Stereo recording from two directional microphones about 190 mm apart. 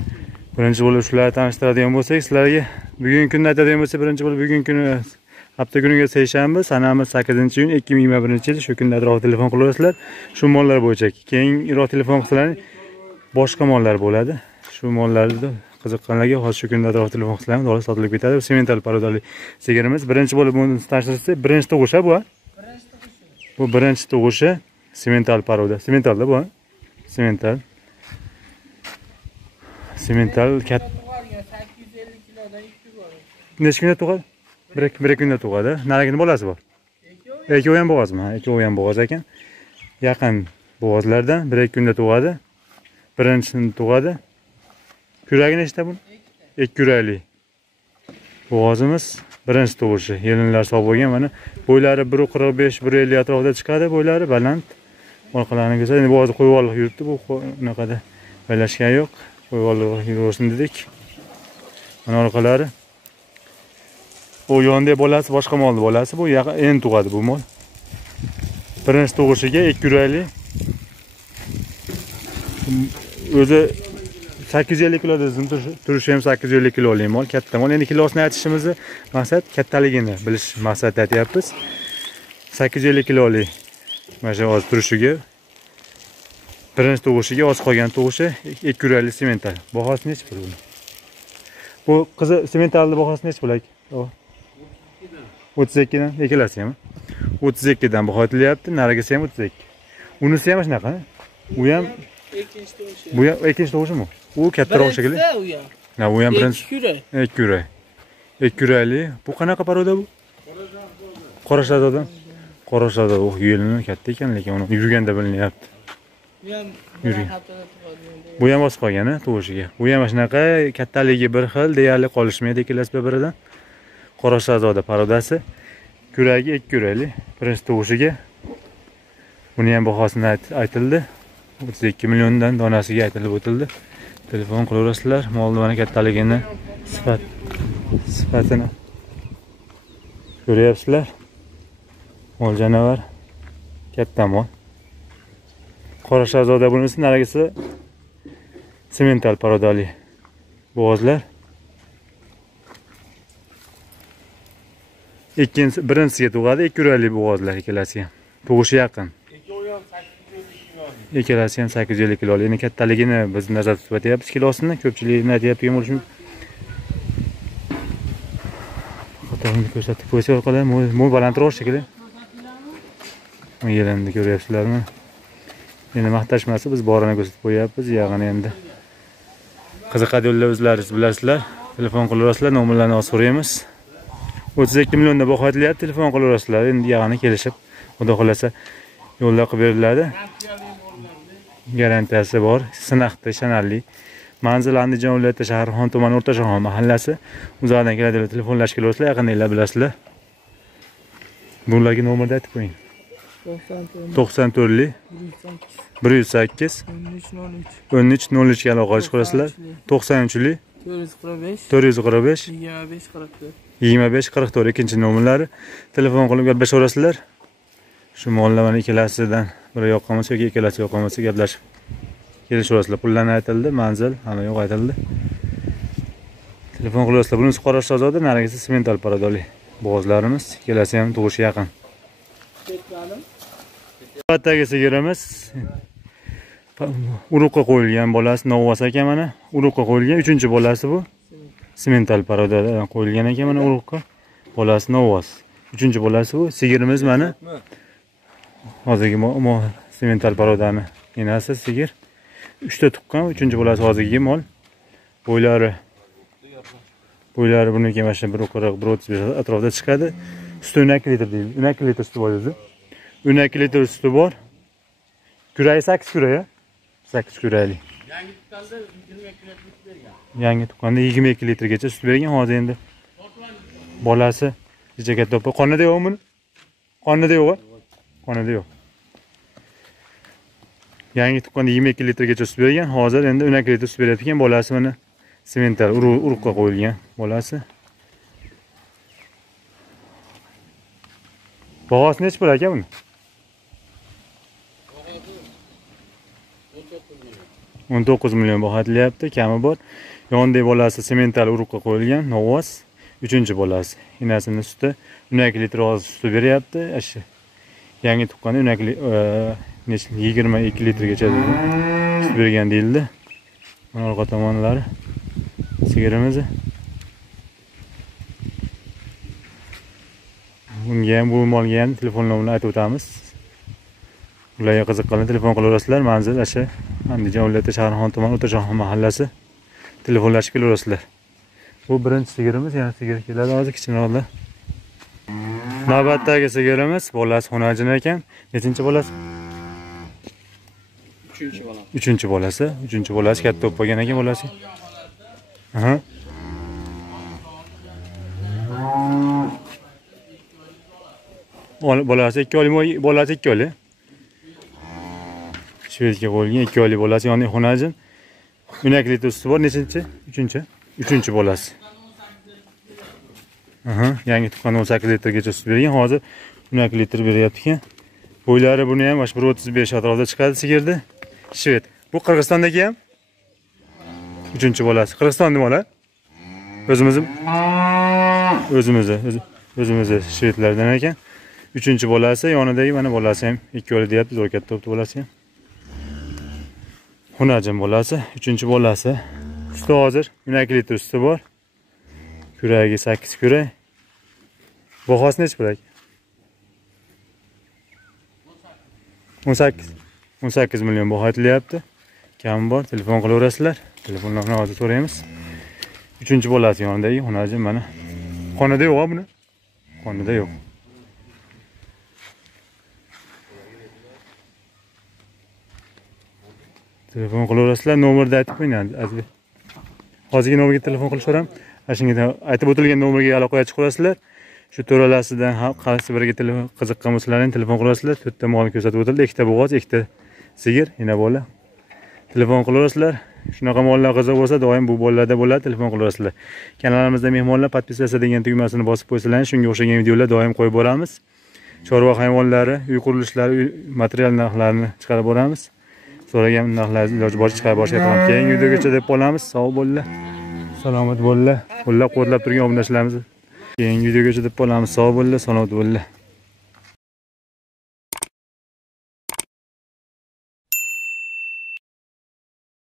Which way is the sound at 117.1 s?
40° right (ahead or behind).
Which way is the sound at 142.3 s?
10° left (ahead or behind).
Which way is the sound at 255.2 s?
Centre (ahead or behind).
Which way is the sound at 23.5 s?
Centre (ahead or behind).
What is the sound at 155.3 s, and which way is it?
Speech, 5° right (ahead or behind).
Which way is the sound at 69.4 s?
5° right (ahead or behind).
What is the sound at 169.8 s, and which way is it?
Speech, centre (ahead or behind).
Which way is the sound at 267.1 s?
10° right (ahead or behind).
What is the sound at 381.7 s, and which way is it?
Speech, 5° left (ahead or behind).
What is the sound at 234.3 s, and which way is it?
Speech, 5° left (ahead or behind).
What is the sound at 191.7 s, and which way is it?
Speech, centre (ahead or behind).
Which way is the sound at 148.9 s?
5° left (ahead or behind).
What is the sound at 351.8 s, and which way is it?
Speech, centre (ahead or behind).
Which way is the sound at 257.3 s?
10° left (ahead or behind).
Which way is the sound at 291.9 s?
10° right (ahead or behind).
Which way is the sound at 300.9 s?
Centre (ahead or behind).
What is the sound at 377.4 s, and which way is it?
Moo, 15° left (ahead or behind).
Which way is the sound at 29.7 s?
5° right (ahead or behind).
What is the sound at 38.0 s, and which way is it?
Speech, 20° left (ahead or behind).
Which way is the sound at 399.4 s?
10° left (ahead or behind).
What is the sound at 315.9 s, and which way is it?
Speech, 5° right (ahead or behind).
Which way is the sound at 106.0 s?
5° right (ahead or behind).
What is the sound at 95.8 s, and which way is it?
Speech, 20° left (ahead or behind).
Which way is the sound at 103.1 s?
5° right (ahead or behind).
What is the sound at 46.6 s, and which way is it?
Speech, centre (ahead or behind).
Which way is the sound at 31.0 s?
55° right (ahead or behind).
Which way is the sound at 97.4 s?
Centre (ahead or behind).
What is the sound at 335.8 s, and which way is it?
Speech, 5° left (ahead or behind).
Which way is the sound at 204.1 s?
5° left (ahead or behind).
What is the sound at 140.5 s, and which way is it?
Speech, 15° left (ahead or behind).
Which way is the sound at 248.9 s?
10° left (ahead or behind).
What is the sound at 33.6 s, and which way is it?
Speech, 10° right (ahead or behind).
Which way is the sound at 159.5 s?
40° left (ahead or behind).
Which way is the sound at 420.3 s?
10° left (ahead or behind).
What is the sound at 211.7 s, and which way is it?
Speech, centre (ahead or behind).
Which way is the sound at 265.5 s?
10° right (ahead or behind).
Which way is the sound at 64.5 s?
5° right (ahead or behind).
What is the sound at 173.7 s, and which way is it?
Speech, centre (ahead or behind).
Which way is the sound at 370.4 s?
Centre (ahead or behind).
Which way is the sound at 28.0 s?
15° right (ahead or behind).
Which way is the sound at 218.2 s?
Centre (ahead or behind).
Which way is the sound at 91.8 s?
20° left (ahead or behind).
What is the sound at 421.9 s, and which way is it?
Speech, 5° right (ahead or behind).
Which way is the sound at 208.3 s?
Centre (ahead or behind).